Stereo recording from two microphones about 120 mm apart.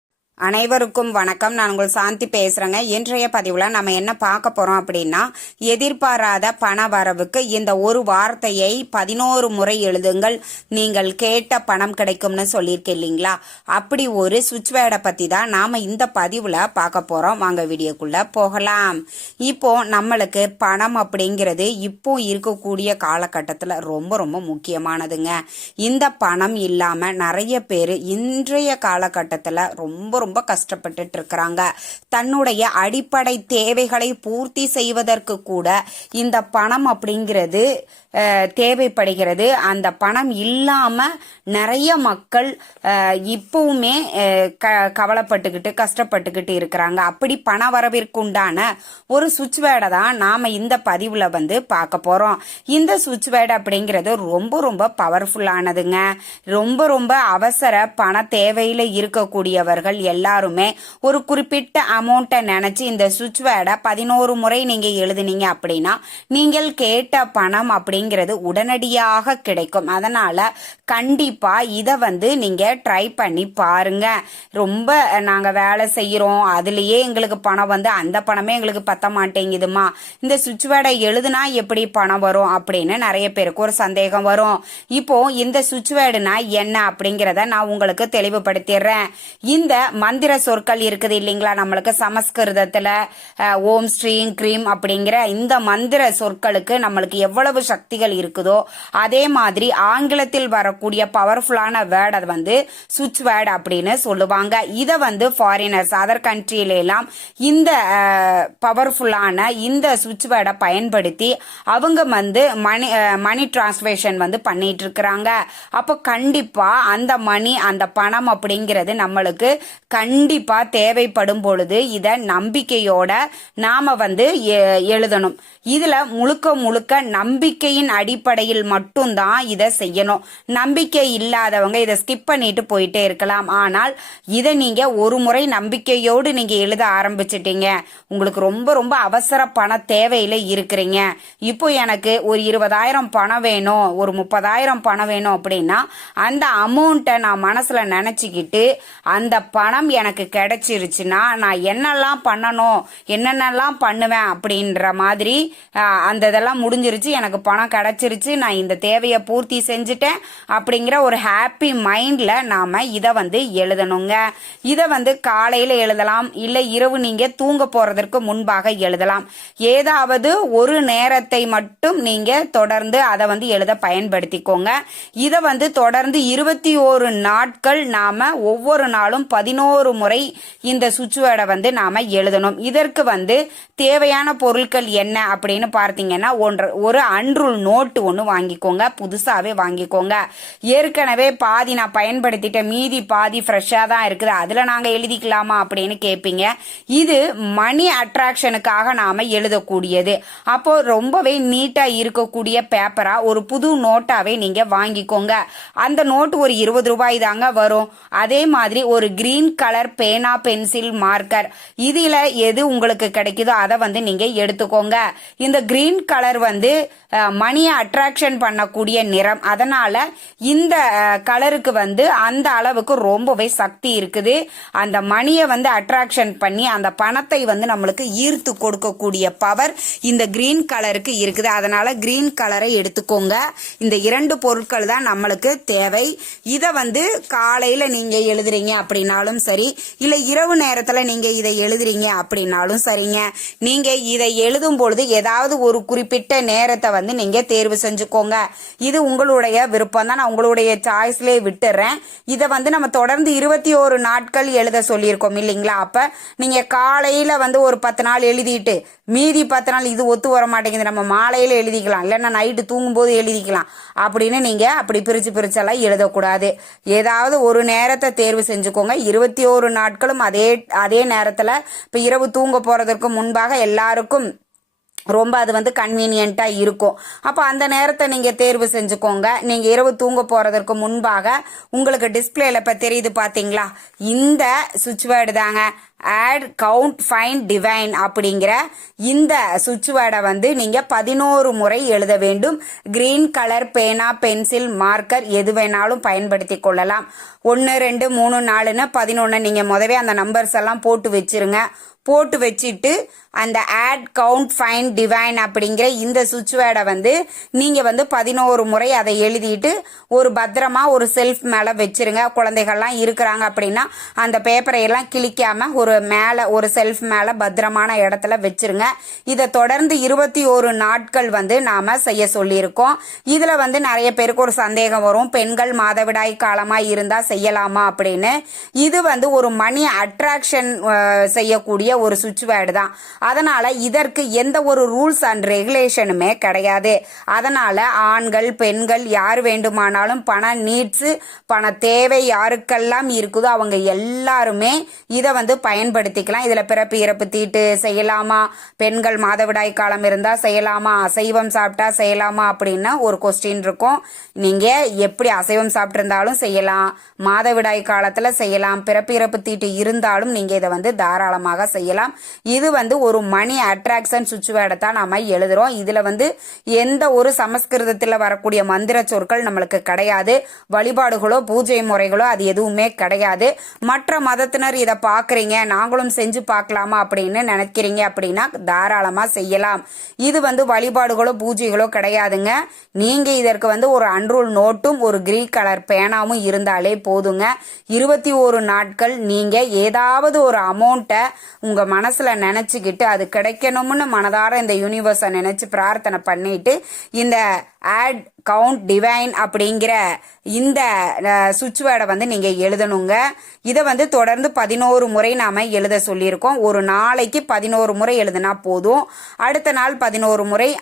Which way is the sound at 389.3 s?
40° right (ahead or behind).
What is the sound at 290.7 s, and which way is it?
Speech, 10° right (ahead or behind).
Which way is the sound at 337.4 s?
25° right (ahead or behind).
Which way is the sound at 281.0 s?
30° right (ahead or behind).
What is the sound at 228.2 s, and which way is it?
A woman's voice, 20° right (ahead or behind).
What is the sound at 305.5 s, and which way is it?
A woman's voice, 25° right (ahead or behind).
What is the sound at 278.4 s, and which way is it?
A woman's voice, 35° right (ahead or behind).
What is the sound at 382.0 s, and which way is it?
Speech, 25° right (ahead or behind).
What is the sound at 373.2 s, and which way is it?
Speech, 30° right (ahead or behind).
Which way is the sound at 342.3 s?
5° right (ahead or behind).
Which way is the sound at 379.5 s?
5° right (ahead or behind).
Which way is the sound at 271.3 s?
30° right (ahead or behind).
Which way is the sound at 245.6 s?
5° left (ahead or behind).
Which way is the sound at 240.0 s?
20° left (ahead or behind).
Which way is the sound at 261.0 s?
25° right (ahead or behind).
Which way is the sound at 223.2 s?
15° right (ahead or behind).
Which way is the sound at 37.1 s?
20° right (ahead or behind).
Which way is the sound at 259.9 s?
5° right (ahead or behind).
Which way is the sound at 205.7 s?
15° right (ahead or behind).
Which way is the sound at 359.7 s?
5° right (ahead or behind).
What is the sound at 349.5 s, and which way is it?
A woman's voice, 5° right (ahead or behind).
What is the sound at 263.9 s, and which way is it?
A woman's voice, 25° right (ahead or behind).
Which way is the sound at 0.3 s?
20° left (ahead or behind).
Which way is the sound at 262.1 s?
25° right (ahead or behind).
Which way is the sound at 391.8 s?
25° right (ahead or behind).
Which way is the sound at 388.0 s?
35° right (ahead or behind).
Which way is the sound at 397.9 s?
20° right (ahead or behind).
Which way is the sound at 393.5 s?
5° right (ahead or behind).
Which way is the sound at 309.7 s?
5° right (ahead or behind).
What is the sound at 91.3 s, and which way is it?
Speech, 15° right (ahead or behind).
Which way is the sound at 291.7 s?
30° right (ahead or behind).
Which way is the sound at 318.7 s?
30° right (ahead or behind).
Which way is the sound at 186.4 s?
15° right (ahead or behind).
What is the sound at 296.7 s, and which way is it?
A woman's voice, 25° right (ahead or behind).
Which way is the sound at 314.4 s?
Centre (ahead or behind).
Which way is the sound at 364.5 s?
20° right (ahead or behind).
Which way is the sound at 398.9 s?
30° right (ahead or behind).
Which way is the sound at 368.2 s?
10° right (ahead or behind).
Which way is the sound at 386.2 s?
35° right (ahead or behind).